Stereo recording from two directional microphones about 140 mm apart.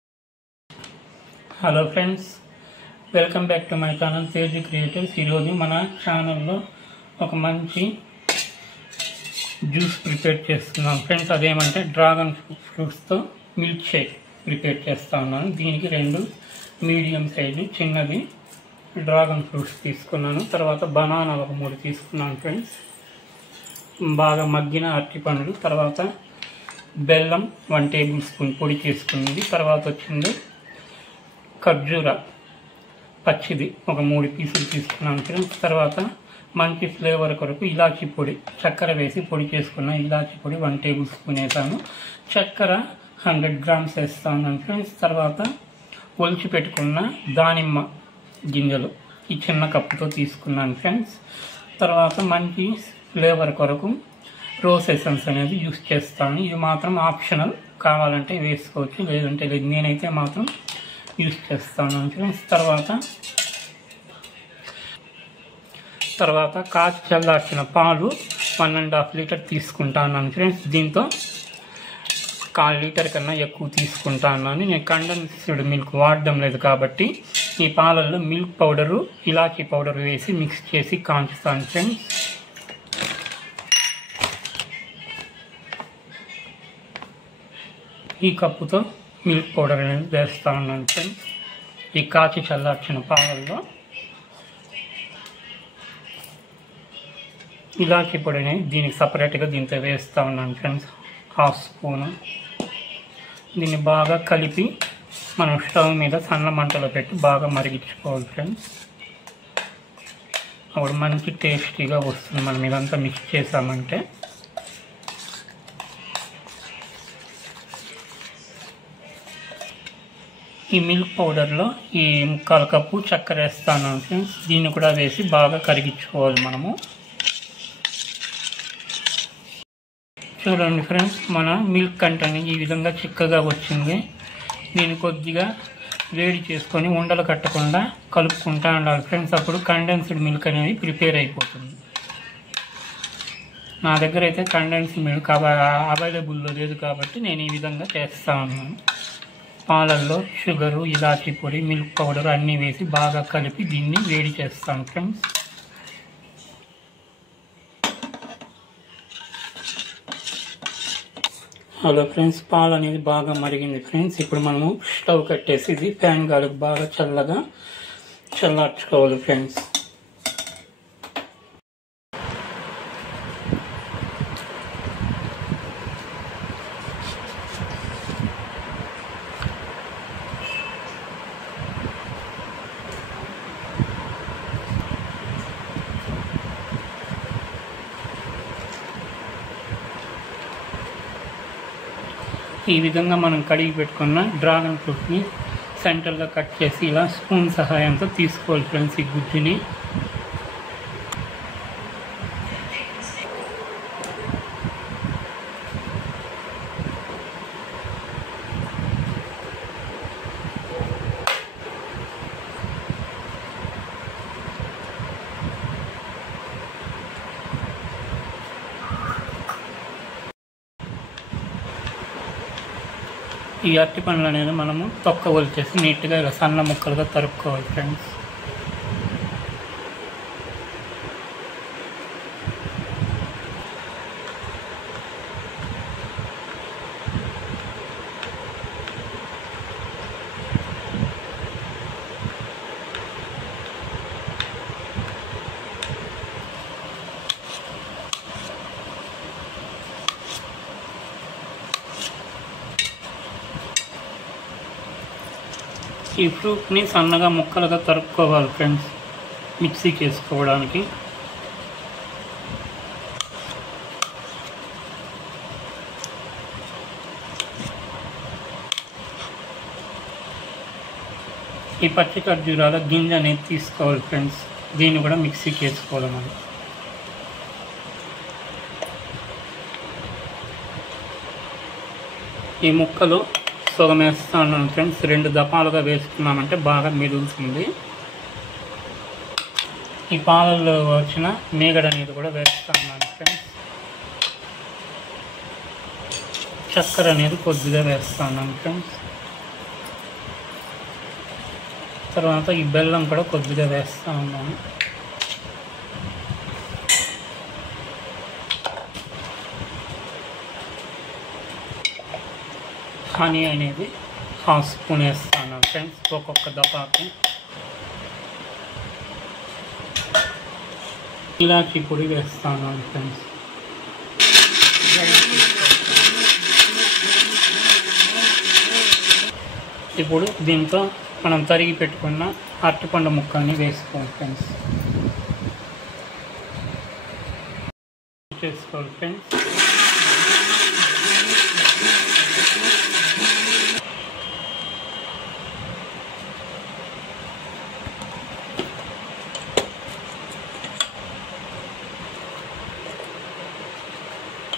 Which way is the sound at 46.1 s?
10° left (ahead or behind).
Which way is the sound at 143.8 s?
Centre (ahead or behind).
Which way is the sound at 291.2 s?
5° right (ahead or behind).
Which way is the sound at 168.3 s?
35° left (ahead or behind).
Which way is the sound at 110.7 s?
10° right (ahead or behind).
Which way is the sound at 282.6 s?
15° right (ahead or behind).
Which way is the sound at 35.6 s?
10° left (ahead or behind).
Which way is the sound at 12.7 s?
25° left (ahead or behind).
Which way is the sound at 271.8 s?
15° right (ahead or behind).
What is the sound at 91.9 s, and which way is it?
Speech, 5° right (ahead or behind).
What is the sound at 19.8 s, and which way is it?
Speech, 25° left (ahead or behind).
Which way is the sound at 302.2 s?
5° right (ahead or behind).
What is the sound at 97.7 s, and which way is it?
Speech, 15° right (ahead or behind).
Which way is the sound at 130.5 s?
Centre (ahead or behind).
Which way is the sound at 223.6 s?
5° right (ahead or behind).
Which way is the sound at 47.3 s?
15° left (ahead or behind).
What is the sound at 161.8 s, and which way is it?
Speech, 30° left (ahead or behind).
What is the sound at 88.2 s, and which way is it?
Speech, 15° right (ahead or behind).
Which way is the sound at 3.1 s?
20° left (ahead or behind).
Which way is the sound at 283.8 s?
15° right (ahead or behind).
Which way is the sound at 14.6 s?
40° left (ahead or behind).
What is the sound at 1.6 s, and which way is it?
Speech, 20° left (ahead or behind).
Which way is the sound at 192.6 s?
5° right (ahead or behind).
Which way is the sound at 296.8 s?
Centre (ahead or behind).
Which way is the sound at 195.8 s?
5° right (ahead or behind).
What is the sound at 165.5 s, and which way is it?
Speech, 30° left (ahead or behind).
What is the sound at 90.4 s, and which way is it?
Speech, 5° right (ahead or behind).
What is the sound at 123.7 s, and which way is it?
Speech, 5° right (ahead or behind).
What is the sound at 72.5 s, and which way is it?
A man's voice, 25° right (ahead or behind).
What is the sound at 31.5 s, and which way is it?
A man's voice, 5° left (ahead or behind).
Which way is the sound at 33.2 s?
10° left (ahead or behind).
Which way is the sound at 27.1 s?
15° left (ahead or behind).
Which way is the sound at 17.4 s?
30° left (ahead or behind).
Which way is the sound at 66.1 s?
20° right (ahead or behind).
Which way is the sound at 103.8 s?
10° right (ahead or behind).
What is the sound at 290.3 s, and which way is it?
Speech, 10° left (ahead or behind).